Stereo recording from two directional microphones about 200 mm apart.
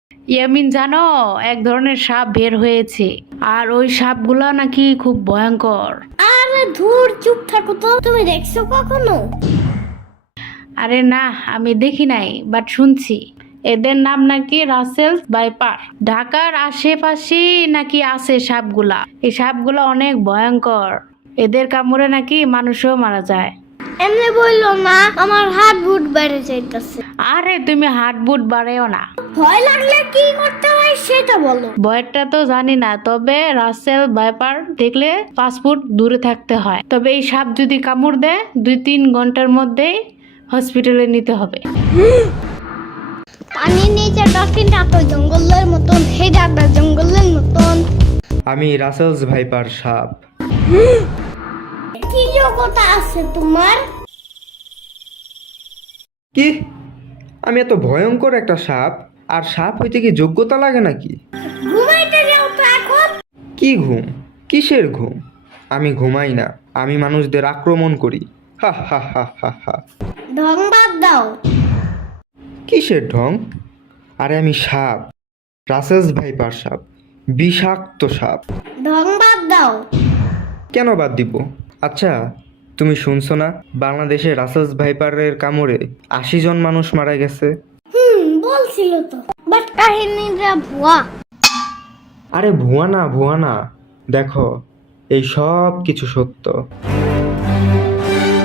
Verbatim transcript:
ইয়ামিন জানো, এক ধরনের সাপ বের হয়েছে, আর ওই সাপগুলা নাকি খুব ভয়ঙ্কর। আরে ধুর, চুপ থাকো তো। তুমি দেখছো কখনো? আরে না, আমি দেখি নাই, বাট শুনছি। এদের নাম নাকি রাসেলস ভাইপার। ঢাকার আশেপাশে নাকি আছে সাপগুলা। এই সাপগুলা অনেক ভয়ঙ্কর। এদের কামড়ে নাকি মানুষও মারা যায়। এমনি বললো না, আমার হার্ট বুট বেড়ে যাইতেছে। আরে তুমি হার্ট বুট বাড়াও না। ভয় লাগলে কি করতে হয় সেটা বলো। ভয়টা তো জানি না, তবে রাসেল ভাইপার দেখলে পাঁচ ফুট দূরে থাকতে হয়। তবে এই সাপ যদি কামড় দেয়, দুই তিন ঘন্টার মধ্যেই হসপিটালে নিতে হবে। পানির নিচে ডলফিনটা তো জঙ্গলের মতন, হেডাটা জঙ্গলের মতন। আমি রাসেলস ভাইপার সাপ। কি যোগ্যতা আছে তোমার? কি? আমি এত ভয়ঙ্কর একটা সাপ, আর সাপ হইতে কি যোগ্যতা লাগে নাকি? ঘুমাইতে যাও তো এখন। কি ঘুম? কিসের ঘুম? আমি ঘুমাই না, আমি মানুষদের আক্রমণ করি। হা হা হা হা হা। ঢং বাদ দাও। কিসের ঢং? আরে আমি সাপ, রাসেলস ভাইপার সাপ, বিষাক্ত সাপ। ঢং বাদ দাও। কেন বাদ দিব? আচ্ছা, তুমি শুনছো না বাংলাদেশে রাসেলস ভাইপারের কামড়ে আশি জন মানুষ মারা গেছে? হুম, বলছিল তো, বাট কাহিনীটা ভুয়া। আরে ভুয়া না, ভুয়া না, দেখো এই সব কিছু সত্য।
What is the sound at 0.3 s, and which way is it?
A woman's voice, 55° right (ahead or behind).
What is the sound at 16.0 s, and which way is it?
A woman's voice, 50° right (ahead or behind).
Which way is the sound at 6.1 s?
35° right (ahead or behind).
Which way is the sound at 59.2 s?
45° right (ahead or behind).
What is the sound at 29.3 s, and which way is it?
A woman's voice, 35° right (ahead or behind).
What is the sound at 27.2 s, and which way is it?
A woman's voice, 45° right (ahead or behind).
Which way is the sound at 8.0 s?
40° right (ahead or behind).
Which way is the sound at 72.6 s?
45° right (ahead or behind).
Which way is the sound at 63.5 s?
45° right (ahead or behind).